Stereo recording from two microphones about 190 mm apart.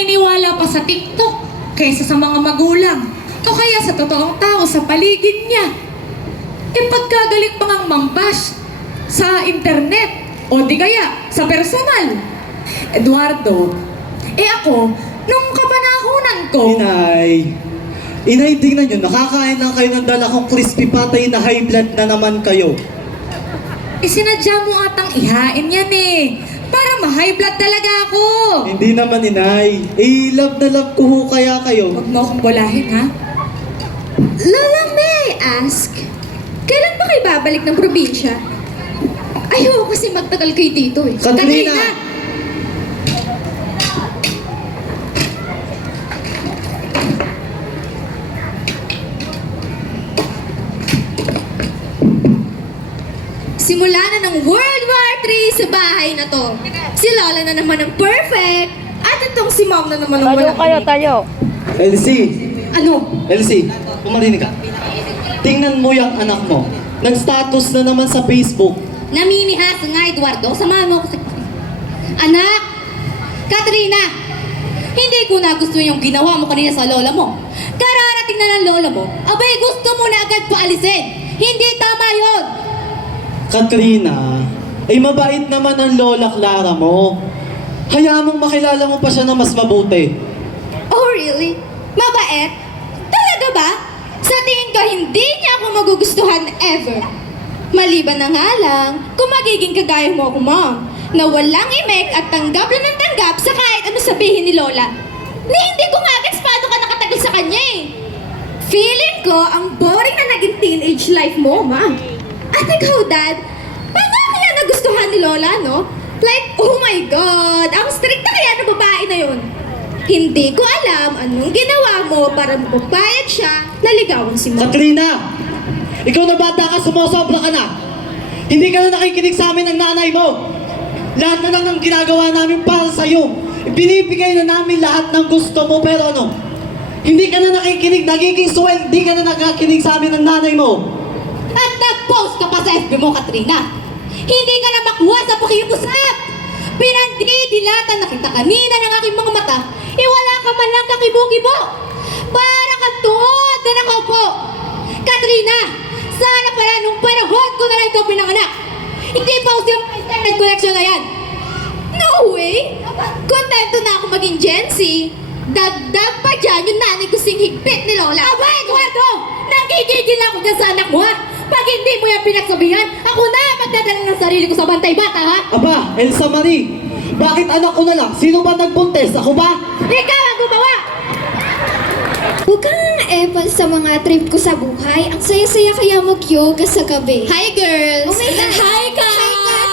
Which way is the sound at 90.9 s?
45° left (ahead or behind).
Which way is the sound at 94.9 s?
40° left (ahead or behind).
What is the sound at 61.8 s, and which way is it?
A woman's voice, 55° left (ahead or behind).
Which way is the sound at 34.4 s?
55° left (ahead or behind).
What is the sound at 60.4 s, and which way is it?
Speech, 10° right (ahead or behind).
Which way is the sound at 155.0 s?
45° left (ahead or behind).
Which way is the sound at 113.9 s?
40° left (ahead or behind).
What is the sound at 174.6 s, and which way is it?
Speech, 45° left (ahead or behind).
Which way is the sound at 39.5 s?
55° left (ahead or behind).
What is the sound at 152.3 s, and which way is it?
Child singing, 40° left (ahead or behind).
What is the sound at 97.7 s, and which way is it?
A woman's voice, 40° left (ahead or behind).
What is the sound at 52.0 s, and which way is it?
Rowboat, 50° left (ahead or behind).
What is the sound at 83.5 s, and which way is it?
A woman's voice, 45° left (ahead or behind).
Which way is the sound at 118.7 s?
45° left (ahead or behind).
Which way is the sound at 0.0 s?
55° left (ahead or behind).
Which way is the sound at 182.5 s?
40° left (ahead or behind).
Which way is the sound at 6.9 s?
55° left (ahead or behind).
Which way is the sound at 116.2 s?
45° left (ahead or behind).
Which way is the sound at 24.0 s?
55° left (ahead or behind).